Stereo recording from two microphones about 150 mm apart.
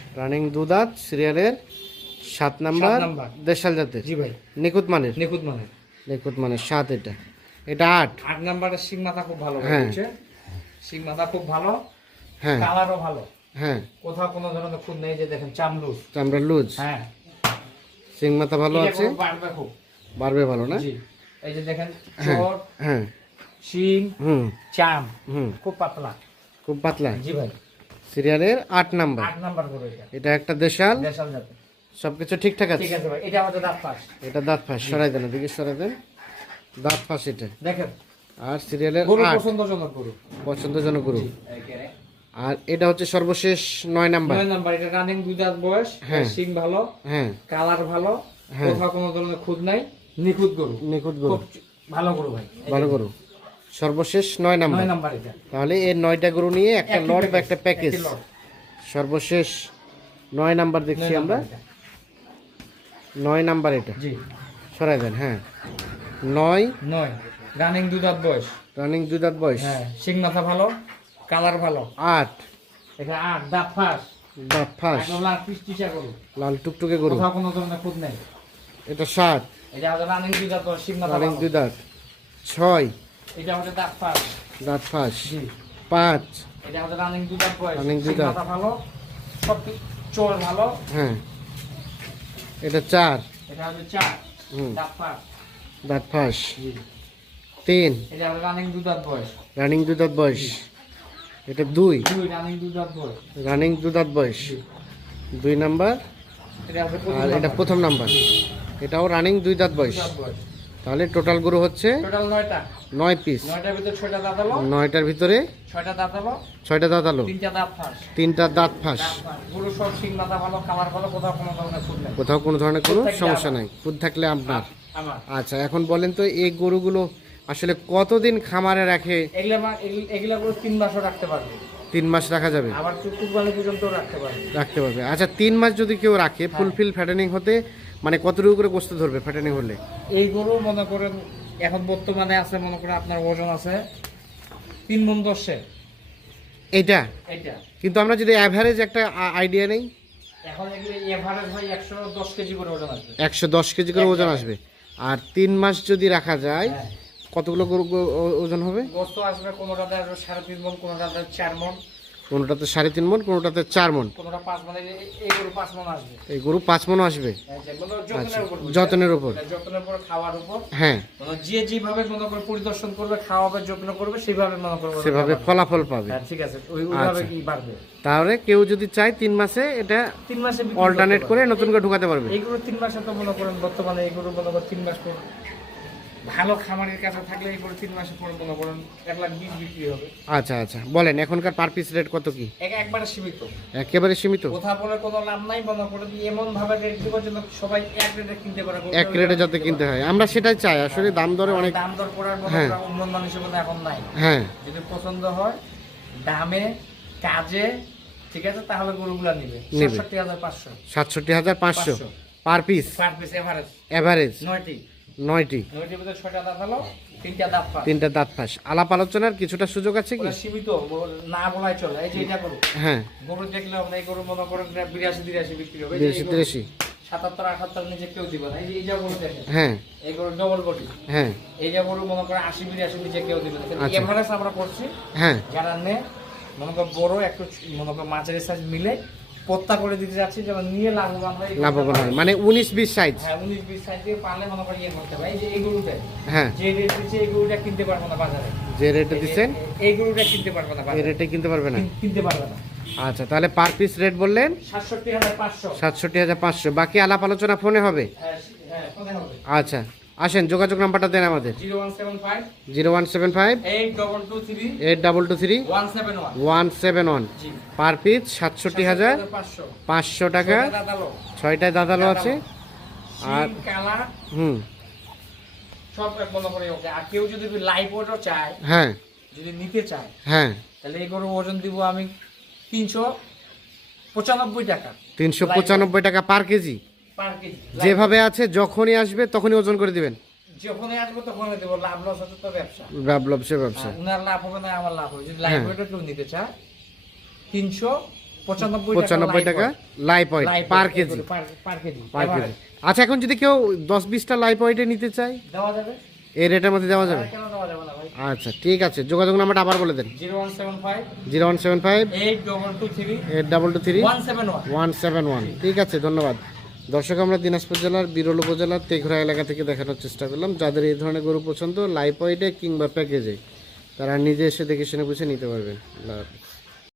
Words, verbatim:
Running দুধাত সিরিয়ালের সাত number দেশাল জাতের। জি ভাই, নিখুঁত মানের। নিখুঁত মানের নিখুঁত মানের সাত। এটা এটা আট আট নাম্বারের শিং মাথা খুব ভালো হচ্ছে, শিং মাথা খুব ভালো, হ্যাঁ কালারও ভালো, হ্যাঁ কোথাও কোনো ধরনের খুঁত নেই, যে দেখেন চাম লুজ, চামড়া লুজ, হ্যাঁ শিং মাথা ভালো আছে, বাড়বে খুব, বাড়বে ভালো না? জি এই যে দেখেন চোট, হ্যাঁ শিং, হুম চাম, হুম খুব পাতলা, খুব পাতলা। জি ভাই, সিরিয়ালের আট নাম্বার। আট নাম্বার করে এটা। এটা একটা দেশাল, দেশাল জাতের, সবকিছু ঠিকঠাক আছে। ঠিক আছে ভাই, এটা আমাদের দাঁত ফাঁস। এটা দাঁত ফাঁস, সরাই দেন এদিকে, সরাই দেন, দাঁত ফাঁস এটা দেখেন। আর সিরিয়ালের আট, পছন্দজনক গরু, পছন্দজনক গরু। আর এটা হচ্ছে সর্বশেষ নয় নাম্বার। নয় নাম্বার, এটা রানিং দুই দাঁত বয়স, হ্যাঁ শিং ভালো, হ্যাঁ কালার ভালো, কোথাও কোনো ধরনের খুঁত নাই, নিখুঁত গরু, নিখুঁত গরু, ভালো গরু ভাই, ভালো গরু। সর্বশেষ নয় নাম্বার। নয় নাম্বার এটা। তাহলে এই নয়টা গরু নিয়ে একটা লট বা একটা প্যাকেজ, সর্বশেষ নয় নাম্বার দেখছি আমরা। নয় নাম্বার এটা, জি সরাই দেন, হ্যাঁ নয় নয় রানিং দুই দাঁত বয়স, রানিং দুই দাঁত বয়স, হ্যাঁ শিং মাথা ভালো, কালার ভালো। আট, এটা আট দাঁত ফাঁস, দাঁত ফাঁস, লাল পিস্টিচা গরু, লাল টুকটুকে গরু, কোথাও কোনো ধরনের খুঁত নাই। এটা সাত, এটা রানিং দুই দাঁত বয়স, শিং মাথা, রানিং দুই দাঁত। ছয়, এটা আমাদের দাঁত ফাঁস, দাঁত ফাঁস। জি পাঁচ, এটা আমাদের রানিং দুই দাঁত বয়স, রানিং দুই দাঁত ভালো, সব চোর ভালো, হ্যাঁ। এটা চার, এটা আমাদের চার, হুম দাঁত ফাঁস, দাঁত ফাঁস। জি তিন, এটা আমাদের রানিং দুই দাঁত বয়স, রানিং দুই দাঁত বয়স। এটা দুই, দুই রানিং দুই দাঁত বয়স, রানিং দুই দাঁত বয়স, দুই নাম্বার। আর এটা প্রথম নাম্বার, এটাও রানিং দুই দাঁত বয়স। তাহলে টোটাল গরু হচ্ছে টোটাল নয়টা, নয় পিস। নয়টার ভিতরে ছয়টা দাঁত হলো, নয়টার ভিতরে ছয়টা দাঁত হলো, ছয়টা দাঁত হলো, তিনটা দাঁত ফাঁস, তিনটা দাঁত ফাঁস। গরু সব শিং মাথা ভালো, কালার ভালো, কোথাও কোনো ধরনের খুঁত নাই, কোথাও কোনো ধরনের কোনো সমস্যা নাই। খুঁত থাকলে আপনার। আচ্ছা এখন বলেন তো, এই গরুগুলো আসলে কতদিন খামারে রাখে? এগুলা গরু তিন মাসও রাখতে পারবে, তিন মাস রাখা যাবে, আবার কুরবানি পর্যন্ত রাখতে পারবে, রাখতে পারবে। আচ্ছা তিন মাস যদি কেউ রাখে, ফুলফিল ফ্যাটেনিং হতে মানে কতটুকু করে গোস্ত ধরবে ফ্যাটেনিং হলে? এই গরু মনে করেন এখন বর্তমানে আছে, মনে করেন আপনার ওজন আছে তিন মণ দশে। এইটা এইটা কিন্তু আমরা যদি এভারেজ একটা আইডিয়া নেই, এখন এভারেজ ভাই একশো দশ কেজি করে ওজন আসবে, একশো দশ কেজি করে ওজন আসবে। আর তিন মাস যদি রাখা যায়, কতগুলো গরু ওজন হবে? গোস্ত আসবে কোনোটাতে সাড়ে তিন মণ, কোনোটাতে চার মণ, কোনোটাতে সাড়ে তিন মণ, কোনোটাতে চার মণ, কোনোটা পাঁচ মণ। এই গরু পাঁচ মণ আসবে, এই গরু পাঁচ মণ আসবে, যত্নের উপর, যত্নের উপর, খাওয়ার উপর, হ্যাঁ। যে যেভাবে মনে করে পরিদর্শন করবে, খাওয়াবে, যত্ন করবে, সেভাবে মনে করবে সেভাবে ফলাফল পাবে। হ্যাঁ ঠিক আছে, ওইভাবে কি বাড়বে। তাহলে কেউ যদি চায় তিন মাসে এটা তিন মাসে অল্টারনেট করে নতুন করে ঢুকাতে পারবে। এগুলো তিন মাসে তো মনে করেন বর্তমানে এগুলো মনে করেন তিন মাস পর ভালো খামারের কাছে থাকলে এগুলো তিন মাসে পর মনে করেন এক লাখ বিশ বিক্রি হবে। আচ্ছা আচ্ছা, বলেন এখনকার পার পিস রেট কত কি? একবারে সীমিত, একেবারে সীমিত, কথা বলে কোনো লাভ নাই। মনে করেন এমন ভাবে রেট দিব যেন সবাই এক রেটে কিনতে পারে, এক রেটে যাতে কিনতে হয়, আমরা সেটাই চাই। আসলে দাম দরে অনেক দাম দর করার মতো উন্নত মানুষের মধ্যে এখন নাই। হ্যাঁ, যদি পছন্দ হয় দামে কাজে ঠিক আছে তাহলে গরুগুলা নিবে সাতষট্টি হাজার পাঁচশো সাতষট্টি হাজার পাঁচশো per piece, per piece average average নয়টি নয়টি নয়টির ভিতরে ছয়টা দাঁত হলো, তিনটা দাঁত ফাঁস, তিনটা দাঁত ফাঁস। আলাপ আলোচনার কিছুটা সুযোগ আছে কি? সীমিত, না বলাই চলে। এই যে এটা গরু, হ্যাঁ গরু দেখলে আমরা এই গরু মনে করেন বিরাশি তিরাশি বিক্রি হবে, বিরাশি তিরাশি সাতাত্তর আটাত্তর নিচে কেউ দিবে না। এই যে এই যে গরু দেখেন, হ্যাঁ এই গরু ডবল বডি, হ্যাঁ এই যে গরু মনে করেন আশি বিরাশি নিচে কেউ দিবে না। এভারেজ আমরা করছি, হ্যাঁ যারা নে মনে করেন বড় একটু মনে করেন মাছের সাইজ মিলে পত্তা করে দিতে যাচ্ছি, যেমন নিয়ে লাভবান হয়, লাভবান হয় মানে উনিশ বিশ সাইজ। হ্যাঁ উনিশ বিশ সাইজ দিয়ে পারলে মনে করেন ইয়ে করতে পারে। এই যে এই গরুটা, হ্যাঁ যে রেট দিচ্ছে এই গরুটা কিনতে পারবো না বাজারে, যে রেটে দিচ্ছেন এই গরুটা কিনতে পারবো না বাজারে, এই রেটে কিনতে পারবে না, কিনতে পারবে না। আচ্ছা, তাহলে পার পিস রেট বললেন সাতষট্টি হাজার পাঁচশো সাতষট্টি হাজার পাঁচশো। বাকি আলাপ আলোচনা ফোনে হবে? হ্যাঁ হ্যাঁ ফোনে হবে। আচ্ছা আসেন, যোগাযোগ নাম্বারটা দেন আমাদের। Zero one seven five zero one seven five eight double two three eight double two three one seven one one seven one. Per piece সাতষট্টি হাজার পাঁচশো টাকা, ছয়টায় দাদালো আছে। আর হুম সব বন্ধ করে ওকে। আর কেউ যদি লাইভ ওয়েটও চায়, হ্যাঁ যদি নিতে চায়, হ্যাঁ তাহলে এই গরু ওজন দিব আমি তিনশো পঁচানব্বই টাকা তিনশো পঁচানব্বই টাকা পার কেজি। যেভাবে আছে যখনই আসবে তখনই ওজন করে দিবেন, যখনই আসবে তখনই দেব। লাভ লস হচ্ছে তো ব্যবসা, লাভ লসে ব্যবসা, উনার লাভ হবে না আমার লাভ হবে। যদি লাইভ ওয়েটও কেউ নিতে চায় তিনশো পঁচানব্বই টাকা লাইভ ওয়েট পার কেজি, পার কেজি পার কেজি। আচ্ছা, এখন যদি কেউ দশ বিশটা লাইভ ওয়েটে নিতে চায় দেওয়া যাবে, এই রেটের মধ্যে দেওয়া যাবে? কেন দেওয়া যাবে না ভাই? আচ্ছা ঠিক আছে, যোগাযোগ নাম্বারটা আবার বলে দেন। Zero one seven five zero one seven five eight double two three eight double two three one seven one one seven one. ঠিক আছে, ধন্যবাদ। দর্শক, আমরা দিনাজপুর জেলার বিরল উপজেলার তেঘরা এলাকা থেকে দেখানোর চেষ্টা করলাম। যাদের এই ধরনের গরু পছন্দ লাইভ ওয়েটে কিংবা প্যাকেজে, তারা নিজে এসে দেখে শুনে বুঝে নিতে পারবেন। আল্লাহ হাফেজ।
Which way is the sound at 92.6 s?
10° right (ahead or behind).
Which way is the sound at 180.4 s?
15° left (ahead or behind).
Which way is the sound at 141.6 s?
90° left.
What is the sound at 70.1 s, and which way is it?
Speech, 60° left (ahead or behind).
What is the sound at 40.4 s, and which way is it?
Speech, 5° right (ahead or behind).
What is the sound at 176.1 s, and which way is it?
Speech, 15° left (ahead or behind).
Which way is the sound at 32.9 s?
15° right (ahead or behind).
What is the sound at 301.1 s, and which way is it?
Speech, 45° left (ahead or behind).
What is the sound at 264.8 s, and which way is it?
A man's voice, centre (ahead or behind).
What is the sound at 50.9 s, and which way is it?
Speech, 15° right (ahead or behind).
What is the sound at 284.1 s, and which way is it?
A man's voice, 30° left (ahead or behind).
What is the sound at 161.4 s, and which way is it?
Speech, 65° left (ahead or behind).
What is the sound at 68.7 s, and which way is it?
Speech, 10° right (ahead or behind).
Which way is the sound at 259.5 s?
Centre (ahead or behind).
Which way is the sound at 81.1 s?
15° right (ahead or behind).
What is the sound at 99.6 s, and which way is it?
Speech, 5° right (ahead or behind).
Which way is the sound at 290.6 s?
30° left (ahead or behind).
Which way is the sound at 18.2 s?
5° right (ahead or behind).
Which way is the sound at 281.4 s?
30° left (ahead or behind).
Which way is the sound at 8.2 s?
90° left.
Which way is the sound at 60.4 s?
15° right (ahead or behind).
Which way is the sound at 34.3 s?
5° left (ahead or behind).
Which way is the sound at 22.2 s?
Centre (ahead or behind).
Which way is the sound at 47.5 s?
45° right (ahead or behind).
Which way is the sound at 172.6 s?
30° left (ahead or behind).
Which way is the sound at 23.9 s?
Centre (ahead or behind).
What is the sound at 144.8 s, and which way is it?
Speech, 90° left.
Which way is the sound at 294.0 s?
35° left (ahead or behind).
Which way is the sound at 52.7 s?
10° right (ahead or behind).